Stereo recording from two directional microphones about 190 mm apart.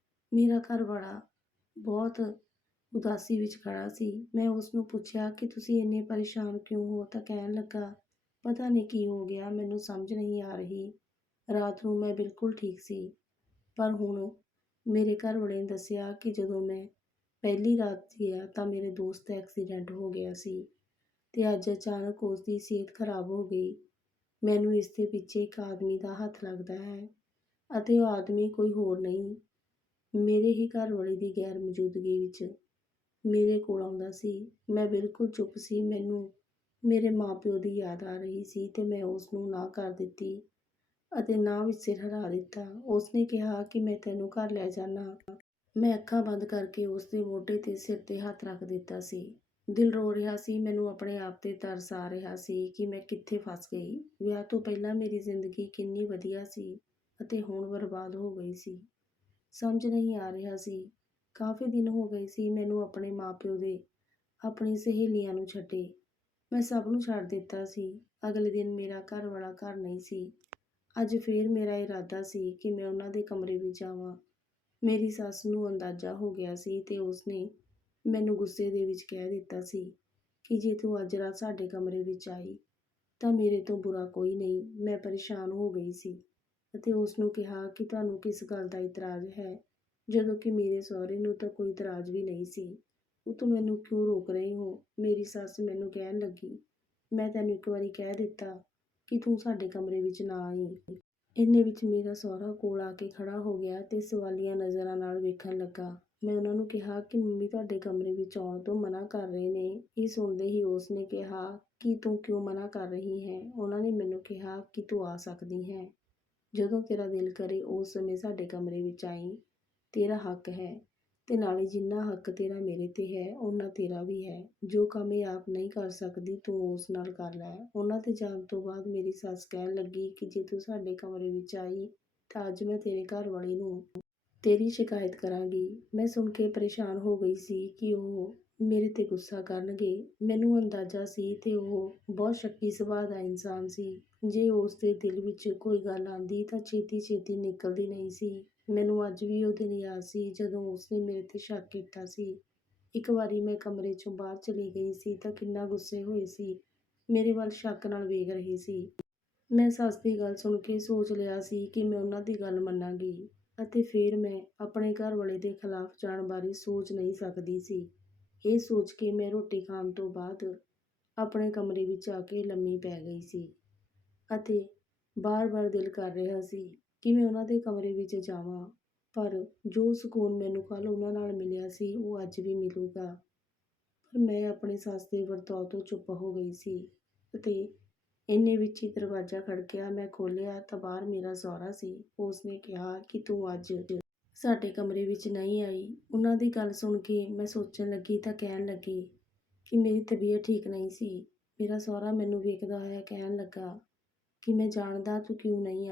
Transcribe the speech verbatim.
ਮੇਰਾ ਘਰਵਾਲਾ ਬਹੁਤ ਉਦਾਸੀ ਵਿੱਚ ਖੜ੍ਹਾ ਸੀ। ਮੈਂ ਉਸਨੂੰ ਪੁੱਛਿਆ ਕਿ ਤੁਸੀਂ ਇੰਨੇ ਪਰੇਸ਼ਾਨ ਕਿਉਂ ਹੋ? ਤਾਂ ਕਹਿਣ ਲੱਗਾ, ਪਤਾ ਨਹੀਂ ਕੀ ਹੋ ਗਿਆ, ਮੈਨੂੰ ਸਮਝ ਨਹੀਂ ਆ ਰਹੀ। ਰਾਤ ਨੂੰ ਮੈਂ ਬਿਲਕੁਲ ਠੀਕ ਸੀ, ਪਰ ਹੁਣ ਮੇਰੇ ਘਰਵਾਲੇ ਨੇ ਦੱਸਿਆ ਕਿ ਜਦੋਂ ਮੈਂ ਪਹਿਲੀ ਰਾਤ ਗਿਆ ਤਾਂ ਮੇਰੇ ਦੋਸਤ ਦਾ ਐਕਸੀਡੈਂਟ ਹੋ ਗਿਆ ਸੀ ਅਤੇ ਅੱਜ ਅਚਾਨਕ ਉਸ ਦੀ ਸਿਹਤ ਖਰਾਬ ਹੋ ਗਈ। ਮੈਨੂੰ ਇਸ ਦੇ ਪਿੱਛੇ ਇੱਕ ਆਦਮੀ ਦਾ ਹੱਥ ਲੱਗਦਾ ਹੈ ਅਤੇ ਉਹ ਆਦਮੀ ਕੋਈ ਹੋਰ ਨਹੀਂ, ਮੇਰੇ ਹੀ ਘਰਵਾਲੇ ਦੀ ਗੈਰ ਮੌਜੂਦਗੀ ਵਿੱਚ ਮੇਰੇ ਕੋਲ ਆਉਂਦਾ ਸੀ। ਮੈਂ ਬਿਲਕੁਲ ਚੁੱਪ ਸੀ। ਮੈਨੂੰ ਮੇਰੇ ਮਾਂ ਪਿਓ ਦੀ ਯਾਦ ਆ ਰਹੀ ਸੀ ਅਤੇ ਮੈਂ ਉਸ ਨੂੰ ਨਾ ਕਰ ਦਿੱਤੀ ਅਤੇ ਨਾ ਵਿੱਚ ਸਿਰ ਹਿਲਾ ਦਿੱਤਾ। ਉਸ ਨੇ ਕਿਹਾ ਕਿ ਮੈਂ ਤੈਨੂੰ ਘਰ ਲੈ ਜਾਣਾ। ਮੈਂ ਅੱਖਾਂ ਬੰਦ ਕਰਕੇ ਉਸ ਦੇ ਮੋਢੇ 'ਤੇ ਸਿਰ 'ਤੇ ਹੱਥ ਰੱਖ ਦਿੱਤਾ ਸੀ। ਦਿਲ ਰੋ ਰਿਹਾ ਸੀ। ਮੈਨੂੰ ਆਪਣੇ ਆਪ 'ਤੇ ਤਰਸ ਆ ਰਿਹਾ ਸੀ ਕਿ ਮੈਂ ਕਿੱਥੇ ਫਸ ਗਈ। ਵਿਆਹ ਤੋਂ ਪਹਿਲਾਂ ਮੇਰੀ ਜ਼ਿੰਦਗੀ ਕਿੰਨੀ ਵਧੀਆ ਸੀ ਅਤੇ ਹੁਣ ਬਰਬਾਦ ਹੋ ਗਈ ਸੀ। ਸਮਝ ਨਹੀਂ ਆ ਰਿਹਾ ਸੀ। ਕਾਫੀ ਦਿਨ ਹੋ ਗਏ ਸੀ ਮੈਨੂੰ ਆਪਣੇ ਮਾਂ ਪਿਓ ਦੇ, ਆਪਣੀ ਸਹੇਲੀਆਂ ਨੂੰ ਛੱਡੇ। ਮੈਂ ਸਭ ਨੂੰ ਛੱਡ ਦਿੱਤਾ ਸੀ। ਅਗਲੇ ਦਿਨ ਮੇਰਾ ਘਰ ਵਾਲਾ ਘਰ ਨਹੀਂ ਸੀ। ਅੱਜ ਫੇਰ ਮੇਰਾ ਇਰਾਦਾ ਸੀ ਕਿ ਮੈਂ ਉਹਨਾਂ ਦੇ ਕਮਰੇ ਵਿੱਚ ਜਾਵਾਂ। ਮੇਰੀ ਸੱਸ ਨੂੰ ਅੰਦਾਜ਼ਾ ਹੋ ਗਿਆ ਸੀ ਅਤੇ ਉਸਨੇ ਮੈਨੂੰ ਗੁੱਸੇ ਦੇ ਵਿੱਚ ਕਹਿ ਦਿੱਤਾ ਸੀ ਕਿ ਜੇ ਤੂੰ ਅੱਜ ਰਾਤ ਸਾਡੇ ਕਮਰੇ ਵਿੱਚ ਆਈ ਤਾਂ ਮੇਰੇ ਤੋਂ ਬੁਰਾ ਕੋਈ ਨਹੀਂ। ਮੈਂ ਪਰੇਸ਼ਾਨ ਹੋ ਗਈ ਸੀ ਅਤੇ ਉਸ ਨੂੰ ਕਿਹਾ ਕਿ ਤੁਹਾਨੂੰ ਕਿਸ ਗੱਲ ਦਾ ਇਤਰਾਜ਼ ਹੈ, ਜਦੋਂ ਕਿ ਮੇਰੇ ਸਹੁਰੇ ਨੂੰ ਤਾਂ ਕੋਈ ਇਤਰਾਜ਼ ਵੀ ਨਹੀਂ ਸੀ। ਉਹ ਤੋਂ ਮੈਨੂੰ ਕਿਉਂ ਰੋਕ ਰਹੇ ਹੋ? ਮੇਰੀ ਸੱਸ ਮੈਨੂੰ ਕਹਿਣ ਲੱਗੀ, ਮੈਂ ਤੈਨੂੰ ਇੱਕ ਵਾਰੀ ਕਹਿ ਦਿੱਤਾ ਕਿ ਤੂੰ ਸਾਡੇ ਕਮਰੇ ਵਿੱਚ ਨਾ ਆਈ। ਇੰਨੇ ਵਿੱਚ ਮੇਰਾ ਸਹੁਰਾ ਕੋਲ ਆ ਕੇ ਖੜ੍ਹਾ ਹੋ ਗਿਆ ਅਤੇ ਸਵਾਲੀਆ ਨਜ਼ਰਾਂ ਨਾਲ ਵੇਖਣ ਲੱਗਾ। ਮੈਂ ਉਹਨਾਂ ਨੂੰ ਕਿਹਾ ਕਿ ਮੰਮੀ ਤੁਹਾਡੇ ਕਮਰੇ ਵਿੱਚ ਆਉਣ ਤੋਂ ਮਨਾ ਕਰ ਰਹੇ ਨੇ। ਇਹ ਸੁਣਦੇ ਹੀ ਉਸ ਨੇ ਕਿਹਾ ਕਿ ਤੂੰ ਕਿਉਂ ਮਨਾ ਕਰ ਰਹੀ ਹੈ? ਉਹਨਾਂ ਨੇ ਮੈਨੂੰ ਕਿਹਾ ਕਿ ਤੂੰ ਆ ਸਕਦੀ ਹੈ, ਜਦੋਂ ਤੇਰਾ ਦਿਲ ਕਰੇ ਉਸ ਸਮੇਂ ਸਾਡੇ ਕਮਰੇ ਵਿੱਚ ਆਈ। ਤੇਰਾ ਹੱਕ ਹੈ ਅਤੇ ਨਾਲੇ ਜਿੰਨਾ ਹੱਕ ਤੇਰਾ ਮੇਰੇ 'ਤੇ ਹੈ ਓਨਾ ਤੇਰਾ ਵੀ ਹੈ। ਜੋ ਕੰਮ ਇਹ ਆਪ ਨਹੀਂ ਕਰ ਸਕਦੀ ਤੂੰ ਉਸ ਨਾਲ ਕਰ ਲੈ। ਉਹਨਾਂ 'ਤੇ ਜਾਣ ਤੋਂ ਬਾਅਦ ਮੇਰੀ ਸੱਸ ਕਹਿਣ ਲੱਗੀ ਕਿ ਜੇ ਤੂੰ ਸਾਡੇ ਕਮਰੇ ਵਿੱਚ ਆਈ ਤਾਂ ਅੱਜ ਮੈਂ ਤੇਰੇ ਘਰ ਵਾਲੀ ਨੂੰ ਤੇਰੀ ਸ਼ਿਕਾਇਤ ਕਰਾਂਗੀ। ਮੈਂ ਸੁਣ ਕੇ ਪਰੇਸ਼ਾਨ ਹੋ ਗਈ ਸੀ ਕਿ ਉਹ ਮੇਰੇ 'ਤੇ ਗੁੱਸਾ ਕਰਨਗੇ। ਮੈਨੂੰ ਅੰਦਾਜ਼ਾ ਸੀ ਅਤੇ ਉਹ ਬਹੁਤ ਸ਼ੱਕੀ ਸੁਭਾਅ ਦਾ ਇਨਸਾਨ ਸੀ। ਜੇ ਉਸ ਦੇ ਦਿਲ ਵਿੱਚ ਕੋਈ ਗੱਲ ਆਉਂਦੀ ਤਾਂ ਛੇਤੀ ਛੇਤੀ ਨਿਕਲਦੀ ਨਹੀਂ ਸੀ। ਮੈਨੂੰ ਅੱਜ ਵੀ ਉਹ ਦਿਨ ਯਾਦ ਸੀ ਜਦੋਂ ਉਸਨੇ ਮੇਰੇ 'ਤੇ ਸ਼ੱਕ ਕੀਤਾ ਸੀ। ਇੱਕ ਵਾਰੀ ਮੈਂ ਕਮਰੇ 'ਚੋਂ ਬਾਹਰ ਚਲੀ ਗਈ ਸੀ ਤਾਂ ਕਿੰਨਾ ਗੁੱਸੇ ਹੋਏ ਸੀ, ਮੇਰੇ ਵੱਲ ਸ਼ੱਕ ਨਾਲ ਵੇਖ ਰਹੇ ਸੀ। ਮੈਂ ਸੱਸ ਦੀ ਗੱਲ ਸੁਣ ਕੇ ਸੋਚ ਲਿਆ ਸੀ ਕਿ ਮੈਂ ਉਹਨਾਂ ਦੀ ਗੱਲ ਮੰਨਾਂਗੀ ਅਤੇ ਫਿਰ ਮੈਂ ਆਪਣੇ ਘਰ ਵਾਲੇ ਦੇ ਖਿਲਾਫ ਜਾਣ ਬਾਰੇ ਸੋਚ ਨਹੀਂ ਸਕਦੀ ਸੀ। ਇਹ ਸੋਚ ਕੇ ਮੈਂ ਰੋਟੀ ਖਾਣ ਤੋਂ ਬਾਅਦ ਆਪਣੇ ਕਮਰੇ ਵਿੱਚ ਆ ਕੇ ਲੰਮੀ ਪੈ ਗਈ ਸੀ ਅਤੇ ਬਾਰ-ਬਾਰ ਦਿਲ ਕਰ ਰਿਹਾ ਸੀ ਕਿ ਮੈਂ ਉਹਨਾਂ ਦੇ ਕਮਰੇ ਵਿੱਚ ਜਾਵਾਂ, ਪਰ ਜੋ ਸਕੂਨ ਮੈਨੂੰ ਕੱਲ੍ਹ ਉਹਨਾਂ ਨਾਲ ਮਿਲਿਆ ਸੀ ਉਹ ਅੱਜ ਵੀ ਮਿਲੂਗਾ। ਪਰ ਮੈਂ ਆਪਣੇ ਸੱਸ ਦੇ ਵਰਤਾਓ ਤੋਂ ਚੁੱਪ ਹੋ ਗਈ ਸੀ ਅਤੇ ਇੰਨੇ ਵਿੱਚ ਹੀ ਦਰਵਾਜ਼ਾ ਖੜਕਿਆ। ਮੈਂ ਖੋਲ੍ਹਿਆ ਤਾਂ ਬਾਹਰ ਮੇਰਾ ਸਹੁਰਾ ਸੀ। ਉਸ ਨੇ ਕਿਹਾ ਕਿ ਤੂੰ ਅੱਜ ਸਾਡੇ ਕਮਰੇ ਵਿੱਚ ਨਹੀਂ ਆਈ। ਉਹਨਾਂ ਦੀ ਗੱਲ ਸੁਣ ਕੇ ਮੈਂ ਸੋਚਣ ਲੱਗੀ ਤਾਂ ਕਹਿਣ ਲੱਗੀ ਕਿ ਮੇਰੀ ਤਬੀਅਤ ਠੀਕ ਨਹੀਂ ਸੀ। ਮੇਰਾ ਸਹੁਰਾ ਮੈਨੂੰ ਵੇਖਦਾ ਹੋਇਆ ਕਹਿਣ ਲੱਗਾ ਕਿ ਮੈਂ ਜਾਣਦਾ ਤੂੰ ਕਿਉਂ ਨਹੀਂ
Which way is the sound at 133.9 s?
Centre (ahead or behind).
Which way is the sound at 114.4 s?
20° left (ahead or behind).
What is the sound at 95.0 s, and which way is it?
Speech, 15° left (ahead or behind).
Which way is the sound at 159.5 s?
15° left (ahead or behind).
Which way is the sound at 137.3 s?
20° left (ahead or behind).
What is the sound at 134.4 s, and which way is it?
Speech, 20° left (ahead or behind).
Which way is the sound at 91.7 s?
15° left (ahead or behind).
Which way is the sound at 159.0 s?
Centre (ahead or behind).